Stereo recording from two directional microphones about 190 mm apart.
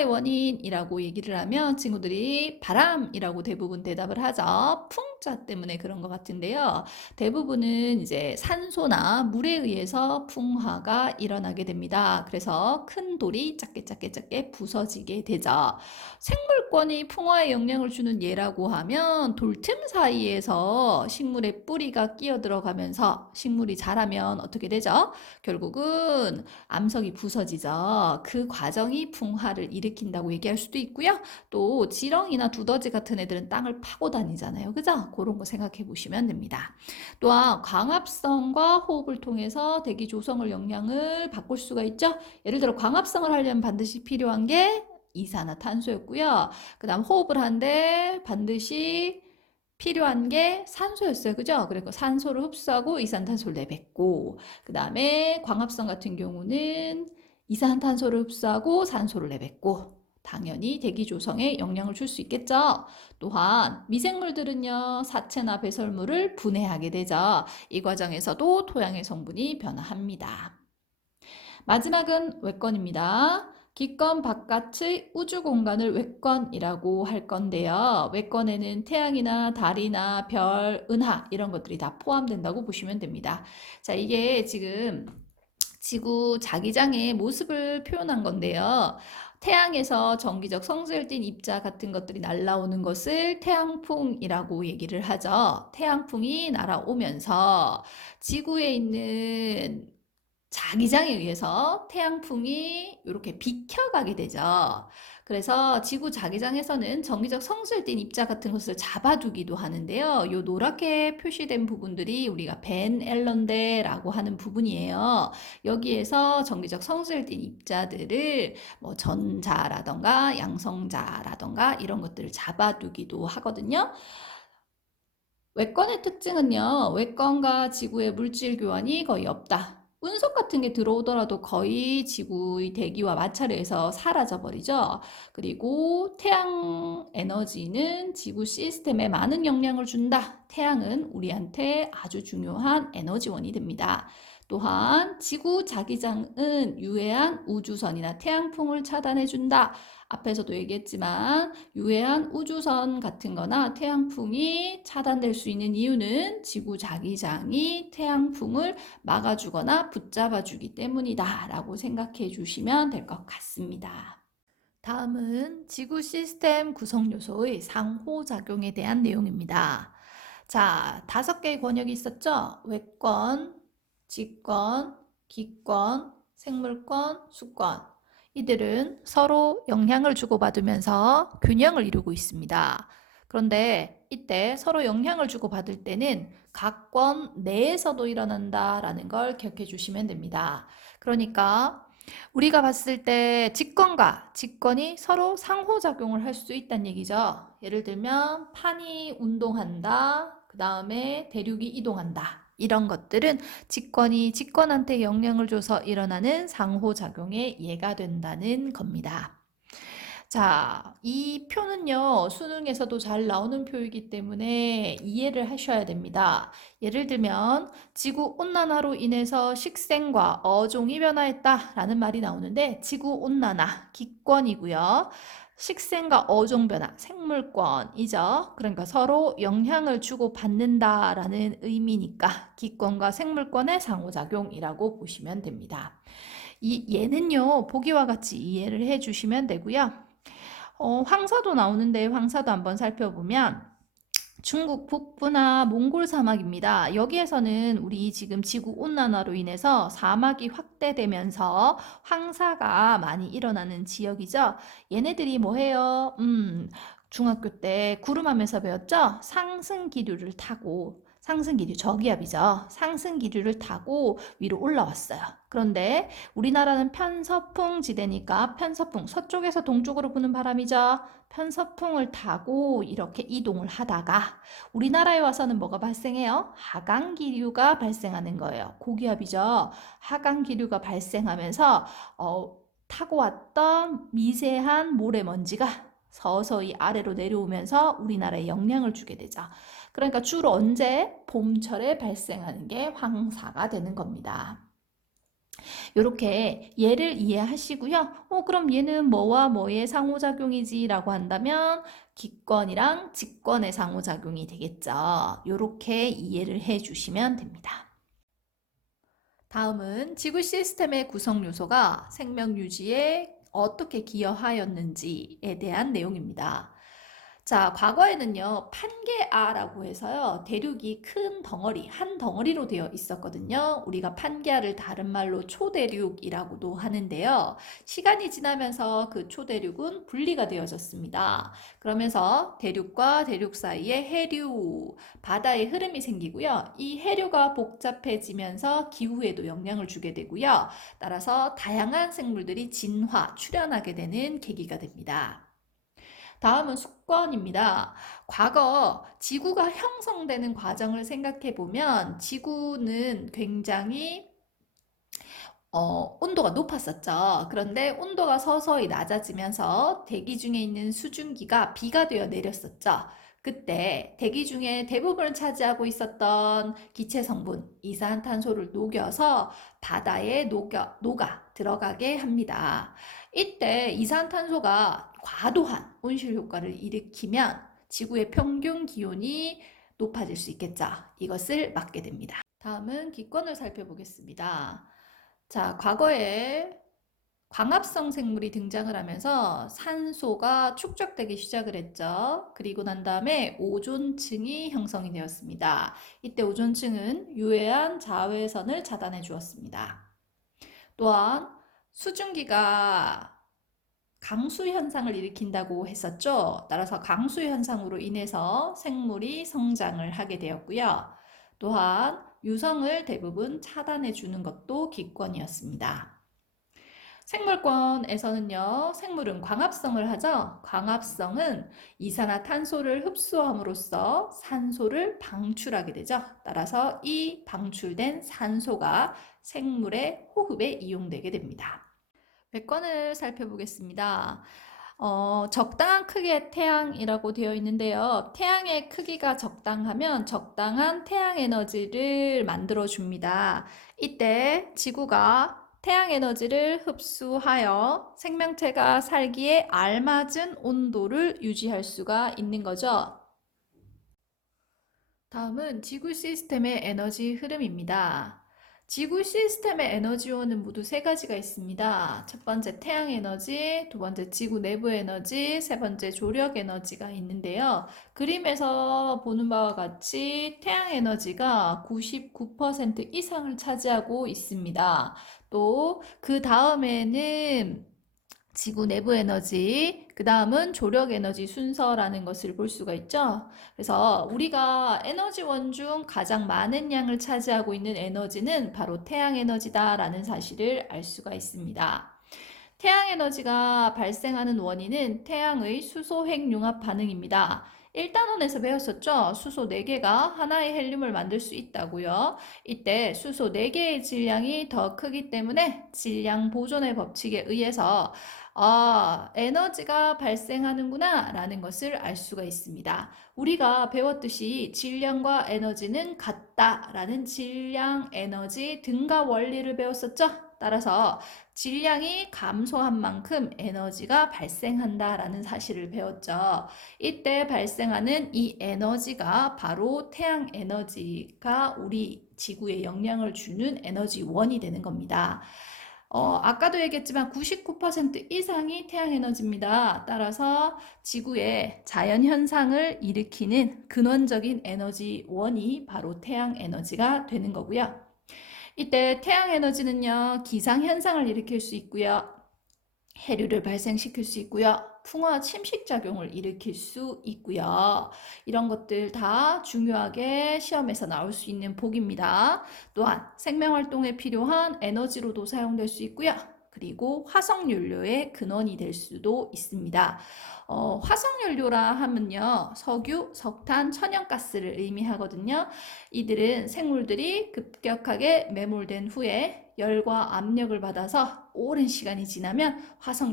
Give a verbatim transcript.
원인이라고 얘기를 하면 친구들이 바람이라고 대부분 대답을 하죠. 풍자 때문에 그런 것 같은데요. 대부분은 이제 산소나 물에 의해서 풍화가 일어나게 됩니다. 그래서 큰 돌이 작게 작게 작게 부서지게 되죠. 생물권이 풍화에 영향을 주는 예라고 하면 돌틈 사이에서 식물의 뿌리가 끼어 들어가면서 식물이 자라면 어떻게 되죠? 결국은 암석이 부서지죠. 그 과정이 풍화를 일으킨다고 얘기할 수도 있고요. 또 지렁이나 두더지 같은 애들은 땅을 파고 다니잖아요. 그죠? 그런 거 생각해 보시면 됩니다. 또한 광합성과 호흡을 통해서 대기 조성을 영향을 바꿀 수가 있죠. 예를 들어 광합성을 하려면 반드시 필요한 게 이산화탄소였고요. 그 다음 호흡을 하는데 반드시 필요한 게 산소였어요. 그죠? 그래서 산소를 흡수하고 이산탄소를 내뱉고, 그 다음에 광합성 같은 경우는 이산탄소를 흡수하고 산소를 내뱉고, 당연히 대기 조성에 영향을 줄 수 있겠죠. 또한 미생물들은요, 사체나 배설물을 분해하게 되죠. 이 과정에서도 토양의 성분이 변화합니다. 마지막은 외권입니다. 기권 바깥의 우주 공간을 외권이라고 할 건데요. 외권에는 태양이나 달이나 별, 은하 이런 것들이 다 포함된다고 보시면 됩니다. 자, 이게 지금 지구 자기장의 모습을 표현한 건데요. 태양에서 정기적 성질 띤 입자 같은 것들이 날아오는 것을 태양풍이라고 얘기를 하죠. 태양풍이 날아오면서 지구에 있는 자기장에 의해서 태양풍이 이렇게 비켜가게 되죠. 그래서 지구 자기장에서는 정기적 성질 띤 입자 같은 것을 잡아두기도 하는데요. 이 노랗게 표시된 부분들이 우리가 벤 앨런대라고 하는 부분이에요. 여기에서 정기적 성질 띤 입자들을 뭐 전자라던가 양성자라던가 이런 것들을 잡아두기도 하거든요. 외권의 특징은요, 외권과 지구의 물질 교환이 거의 없다. 운석 같은 게 들어오더라도 거의 지구의 대기와 마찰을 해서 사라져 버리죠. 그리고 태양 에너지는 지구 시스템에 많은 영향을 준다. 태양은 우리한테 아주 중요한 에너지원이 됩니다. 또한 지구 자기장은 유해한 우주선이나 태양풍을 차단해 준다. 앞에서도 얘기했지만 유해한 우주선 같은 거나 태양풍이 차단될 수 있는 이유는 지구 자기장이 태양풍을 막아주거나 붙잡아주기 때문이다 라고 생각해 주시면 될 것 같습니다. 다음은 지구 시스템 구성 요소의 상호작용에 대한 내용입니다. 자, 다섯 개의 권역이 있었죠? 외권, 직권, 기권, 생물권, 수권. 이들은 서로 영향을 주고받으면서 균형을 이루고 있습니다. 그런데 이때 서로 영향을 주고받을 때는 각 권 내에서도 일어난다라는 걸 기억해 주시면 됩니다. 그러니까 우리가 봤을 때 직권과 직권이 서로 상호작용을 할 수 있다는 얘기죠. 예를 들면 판이 운동한다, 그 다음에 대륙이 이동한다. 이런 것들은 직권이 직권한테 영향을 줘서 일어나는 상호작용의 예가 된다는 겁니다. 자, 이 표는요, 수능에서도 잘 나오는 표이기 때문에 이해를 하셔야 됩니다. 예를 들면 지구온난화로 인해서 식생과 어종이 변화했다 라는 말이 나오는데 지구온난화, 기권이고요. 식생과 어종 변화, 생물권이죠. 그러니까 서로 영향을 주고받는다라는 의미니까 기권과 생물권의 상호작용이라고 보시면 됩니다. 이 얘는요, 보기와 같이 이해를 해주시면 되고요. 어, 황사도 나오는데 황사도 한번 살펴보면 중국 북부나 몽골 사막입니다. 여기에서는 우리 지금 지구온난화로 인해서 사막이 확대되면서 황사가 많이 일어나는 지역이죠. 얘네들이 뭐해요? 음, 중학교 때 구름하면서 배웠죠? 상승기류를 타고, 상승기류, 저기압이죠. 상승기류를 타고 위로 올라왔어요. 그런데 우리나라는 편서풍 지대니까 편서풍, 서쪽에서 동쪽으로 부는 바람이죠. 편서풍을 타고 이렇게 이동을 하다가 우리나라에 와서는 뭐가 발생해요? 하강기류가 발생하는 거예요. 고기압이죠. 하강기류가 발생하면서 어, 타고 왔던 미세한 모래먼지가 서서히 아래로 내려오면서 우리나라에 영향을 주게 되죠. 그러니까 주로 언제? 봄철에 발생하는 게 황사가 되는 겁니다. 이렇게 얘를 이해하시고요. 어, 그럼 얘는 뭐와 뭐의 상호작용이지? 라고 한다면 기권이랑 직권의 상호작용이 되겠죠. 이렇게 이해를 해주시면 됩니다. 다음은 지구 시스템의 구성 요소가 생명 유지에 어떻게 기여하였는지에 대한 내용입니다. 자, 과거에는요, 판게아라고 해서요, 대륙이 큰 덩어리, 한 덩어리로 되어 있었거든요. 우리가 판게아를 다른 말로 초대륙이라고도 하는데요. 시간이 지나면서 그 초대륙은 분리가 되어졌습니다. 그러면서 대륙과 대륙 사이에 해류, 바다의 흐름이 생기고요. 이 해류가 복잡해지면서 기후에도 영향을 주게 되고요. 따라서 다양한 생물들이 진화, 출현하게 되는 계기가 됩니다. 다음은 숙권입니다. 과거 지구가 형성되는 과정을 생각해 보면 지구는 굉장히 어, 온도가 높았었죠. 그런데 온도가 서서히 낮아지면서 대기 중에 있는 수증기가 비가 되어 내렸었죠. 그때 대기 중에 대부분을 차지하고 있었던 기체 성분, 이산화탄소를 녹여서 바다에 녹여, 녹아 들어가게 합니다. 이때 이산화탄소가 과도한 온실 효과를 일으키면 지구의 평균 기온이 높아질 수 있겠죠. 이것을 막게 됩니다. 다음은 기권을 살펴보겠습니다. 자, 과거에 광합성 생물이 등장을 하면서 산소가 축적되기 시작을 했죠. 그리고 난 다음에 오존층이 형성이 되었습니다. 이때 오존층은 유해한 자외선을 차단해 주었습니다. 또한 수증기가 강수 현상을 일으킨다고 했었죠. 따라서 강수 현상으로 인해서 생물이 성장을 하게 되었고요. 또한 유성을 대부분 차단해 주는 것도 기권이었습니다. 생물권에서는요, 생물은 광합성을 하죠. 광합성은 이산화탄소를 흡수함으로써 산소를 방출하게 되죠. 따라서 이 방출된 산소가 생물의 호흡에 이용되게 됩니다. 외권을 살펴보겠습니다. 어, 적당한 크기의 태양이라고 되어 있는데요. 태양의 크기가 적당하면 적당한 태양 에너지를 만들어 줍니다. 이때 지구가 태양 에너지를 흡수하여 생명체가 살기에 알맞은 온도를 유지할 수가 있는 거죠. 다음은 지구 시스템의 에너지 흐름입니다. 지구 시스템의 에너지원은 모두 세 가지가 있습니다. 첫 번째 태양 에너지, 두 번째 지구 내부 에너지, 세 번째 조력 에너지가 있는데요. 그림에서 보는 바와 같이 태양 에너지가 구십구 퍼센트 이상을 차지하고 있습니다. 또 그 다음에는 지구 내부 에너지, 그 다음은 조력 에너지 순서라는 것을 볼 수가 있죠. 그래서 우리가 에너지원 중 가장 많은 양을 차지하고 있는 에너지는 바로 태양 에너지다라는 사실을 알 수가 있습니다. 태양 에너지가 발생하는 원인은 태양의 수소핵 융합 반응입니다. 일 단원에서 배웠었죠. 수소 네 개가 하나의 헬륨을 만들 수 있다고요. 이때 수소 네 개의 질량이 더 크기 때문에 질량 보존의 법칙에 의해서 아, 에너지가 발생하는구나 라는 것을 알 수가 있습니다. 우리가 배웠듯이 질량과 에너지는 같다 라는 질량 에너지 등가 원리를 배웠었죠. 따라서 질량이 감소한 만큼 에너지가 발생한다라는 사실을 배웠죠. 이때 발생하는 이 에너지가 바로 태양 에너지가 우리 지구에 영향을 주는 에너지원이 되는 겁니다. 어, 아까도 얘기했지만 구십구 퍼센트 이상이 태양 에너지입니다. 따라서 지구의 자연 현상을 일으키는 근원적인 에너지원이 바로 태양 에너지가 되는 거고요. 이때 태양 에너지는요, 기상현상을 일으킬 수 있고요. 해류를 발생시킬 수 있고요. 풍화 침식작용을 일으킬 수 있고요. 이런 것들 다 중요하게 시험에서 나올 수 있는 복입니다. 또한 생명활동에 필요한 에너지로도 사용될 수 있고요. 그리고 화석연료의 근원이 될 수도 있습니다. 어, 화석연료라 하면요, 석유, 석탄, 천연가스를 의미하거든요. 이들은 생물들이 급격하게 매몰된 후에 열과 압력을 받아서 오랜 시간이 지나면 화석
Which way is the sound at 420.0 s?
40° left (ahead or behind).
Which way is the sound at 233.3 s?
40° right (ahead or behind).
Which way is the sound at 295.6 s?
35° right (ahead or behind).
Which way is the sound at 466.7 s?
35° left (ahead or behind).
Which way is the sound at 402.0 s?
40° left (ahead or behind).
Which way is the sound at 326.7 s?
45° left (ahead or behind).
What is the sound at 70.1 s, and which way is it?
Speech, 30° left (ahead or behind).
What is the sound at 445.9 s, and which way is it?
A woman's voice, 30° left (ahead or behind).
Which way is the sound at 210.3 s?
40° right (ahead or behind).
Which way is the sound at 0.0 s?
40° left (ahead or behind).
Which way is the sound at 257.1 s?
35° right (ahead or behind).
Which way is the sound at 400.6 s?
40° left (ahead or behind).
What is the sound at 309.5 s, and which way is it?
A woman's voice, 50° left (ahead or behind).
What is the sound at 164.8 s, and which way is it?
A woman's voice, 40° right (ahead or behind).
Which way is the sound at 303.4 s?
35° right (ahead or behind).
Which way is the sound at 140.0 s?
35° left (ahead or behind).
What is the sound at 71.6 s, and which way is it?
A woman's voice, 30° left (ahead or behind).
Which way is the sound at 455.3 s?
50° left (ahead or behind).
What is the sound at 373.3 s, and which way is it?
A woman's voice, 45° left (ahead or behind).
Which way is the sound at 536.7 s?
45° left (ahead or behind).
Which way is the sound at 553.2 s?
40° left (ahead or behind).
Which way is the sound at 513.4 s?
35° left (ahead or behind).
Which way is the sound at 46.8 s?
40° left (ahead or behind).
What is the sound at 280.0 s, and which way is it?
A woman's voice, 35° right (ahead or behind).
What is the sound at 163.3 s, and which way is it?
Speech, 30° left (ahead or behind).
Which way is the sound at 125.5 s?
25° left (ahead or behind).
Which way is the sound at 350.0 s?
40° left (ahead or behind).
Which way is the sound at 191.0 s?
40° right (ahead or behind).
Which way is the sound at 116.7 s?
35° left (ahead or behind).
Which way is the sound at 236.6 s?
40° right (ahead or behind).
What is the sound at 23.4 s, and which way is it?
Speech, 35° left (ahead or behind).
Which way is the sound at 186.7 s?
35° right (ahead or behind).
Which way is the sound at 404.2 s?
35° left (ahead or behind).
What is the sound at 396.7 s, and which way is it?
A woman's voice, 40° left (ahead or behind).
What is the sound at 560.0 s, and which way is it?
A woman's voice, 40° left (ahead or behind).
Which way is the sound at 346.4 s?
35° left (ahead or behind).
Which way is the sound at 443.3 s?
45° left (ahead or behind).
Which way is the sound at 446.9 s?
45° left (ahead or behind).